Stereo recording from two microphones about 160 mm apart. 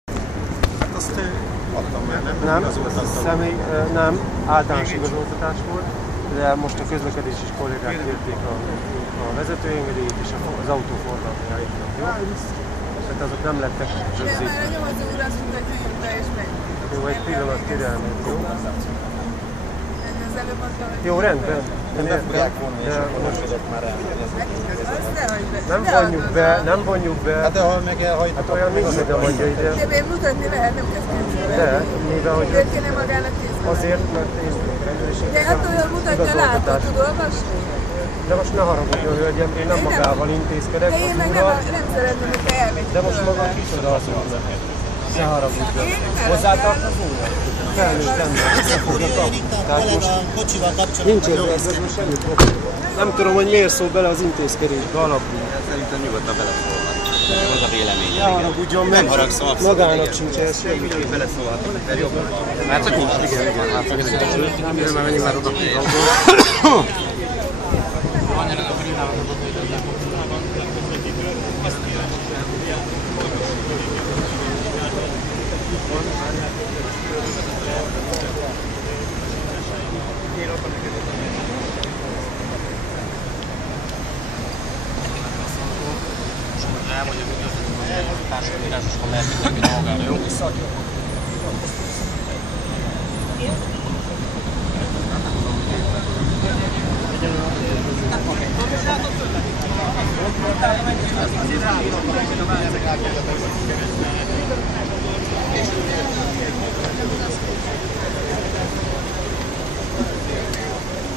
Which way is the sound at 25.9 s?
15° right (ahead or behind).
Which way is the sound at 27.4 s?
35° right (ahead or behind).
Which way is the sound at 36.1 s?
25° right (ahead or behind).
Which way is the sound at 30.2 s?
20° right (ahead or behind).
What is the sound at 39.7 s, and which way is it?
Speech, 25° right (ahead or behind).